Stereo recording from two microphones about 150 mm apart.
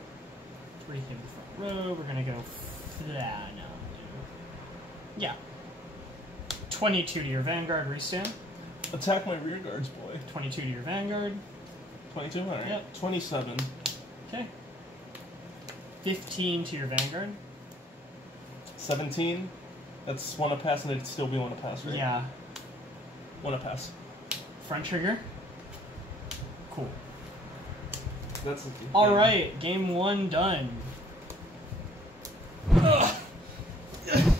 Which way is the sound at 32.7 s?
Centre (ahead or behind).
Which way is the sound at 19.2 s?
35° left (ahead or behind).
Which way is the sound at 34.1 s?
90° right.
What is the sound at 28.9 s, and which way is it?
Speech, 35° right (ahead or behind).